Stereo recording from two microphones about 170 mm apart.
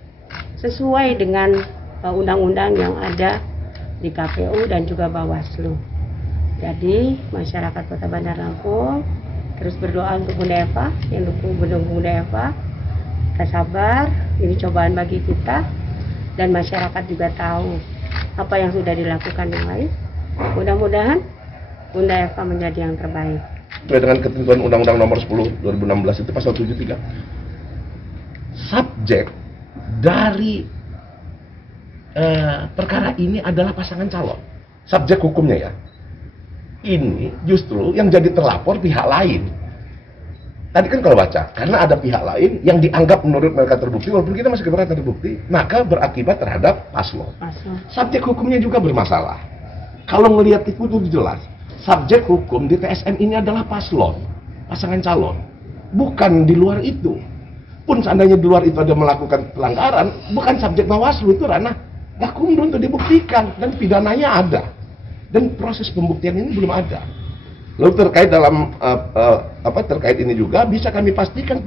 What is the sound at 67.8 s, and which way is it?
A man's voice, centre (ahead or behind).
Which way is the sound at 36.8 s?
Centre (ahead or behind).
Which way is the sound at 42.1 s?
Centre (ahead or behind).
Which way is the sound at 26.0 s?
35° right (ahead or behind).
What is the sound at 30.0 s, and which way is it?
A man's voice, 5° right (ahead or behind).